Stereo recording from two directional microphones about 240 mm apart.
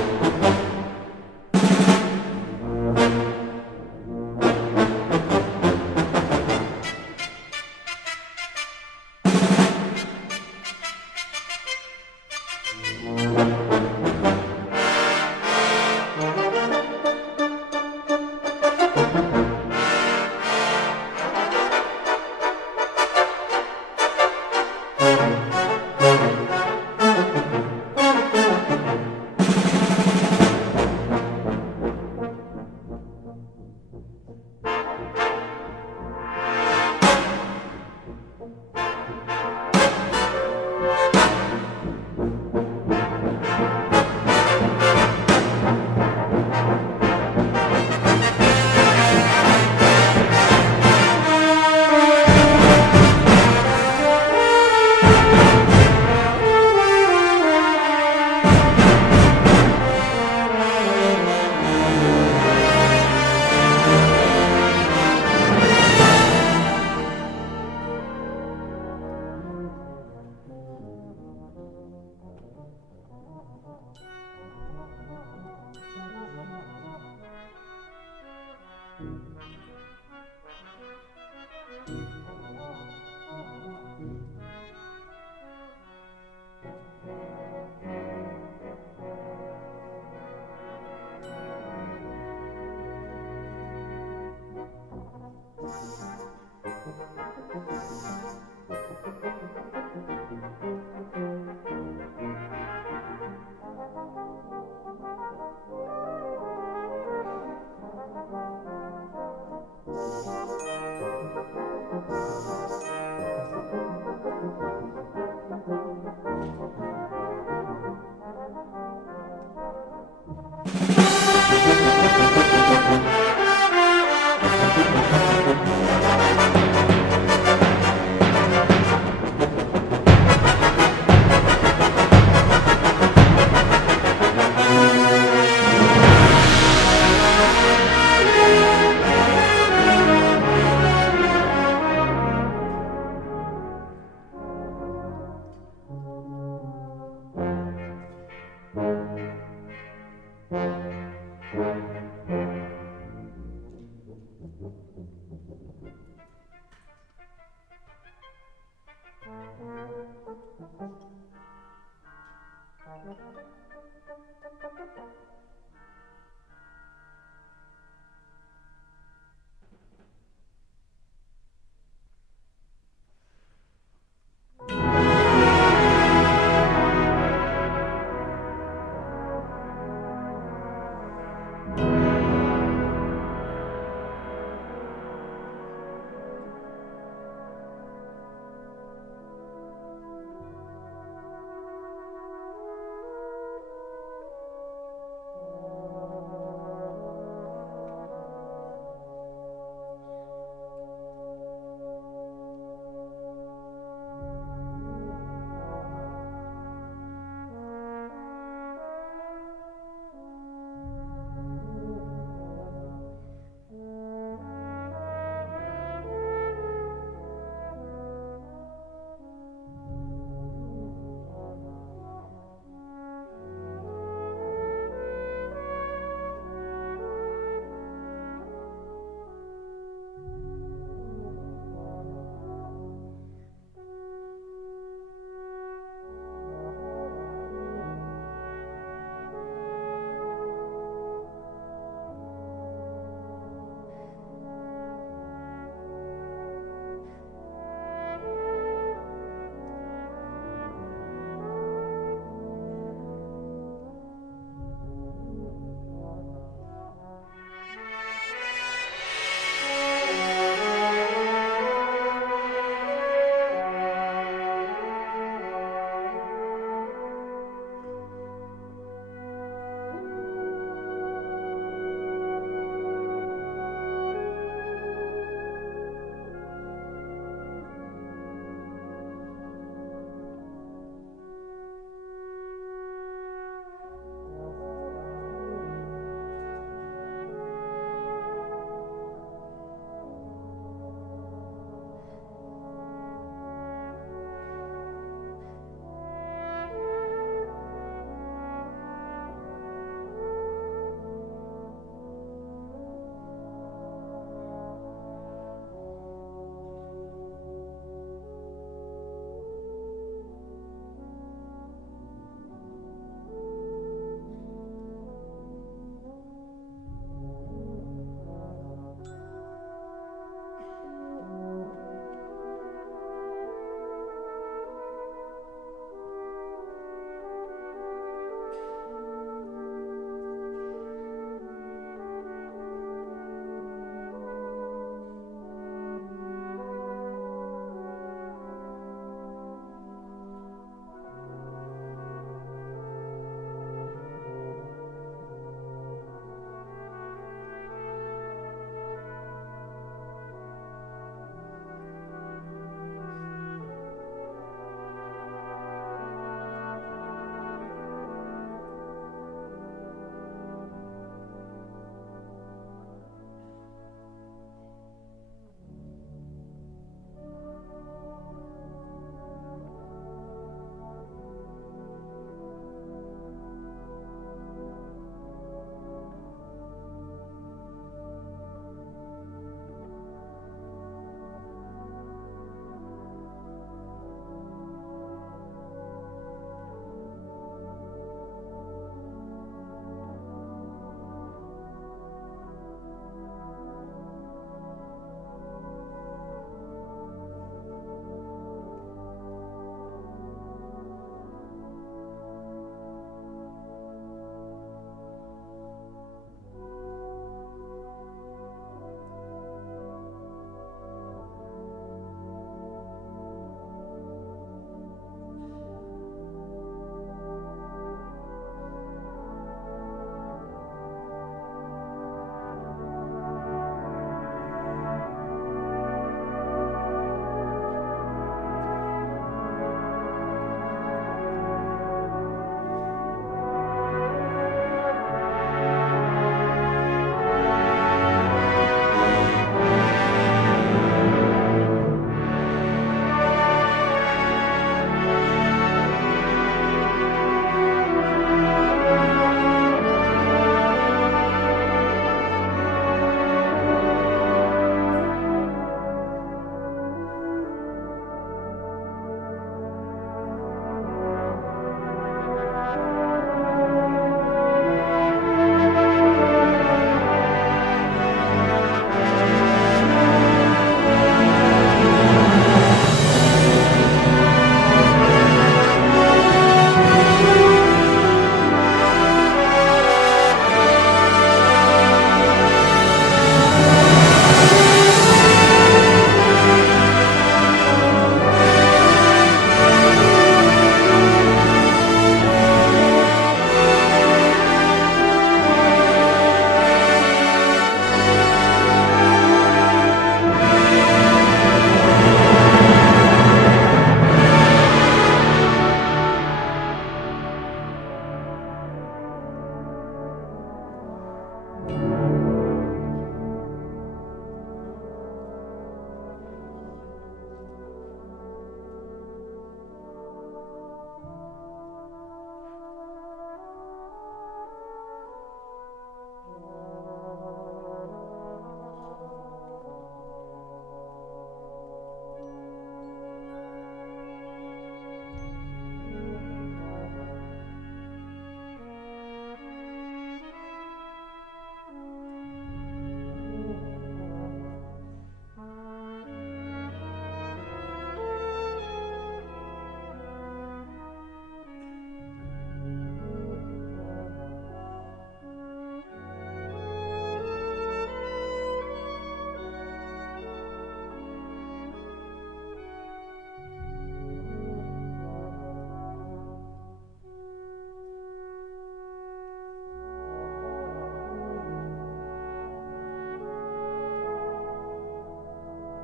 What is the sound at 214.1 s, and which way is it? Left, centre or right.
Brass instrument, right.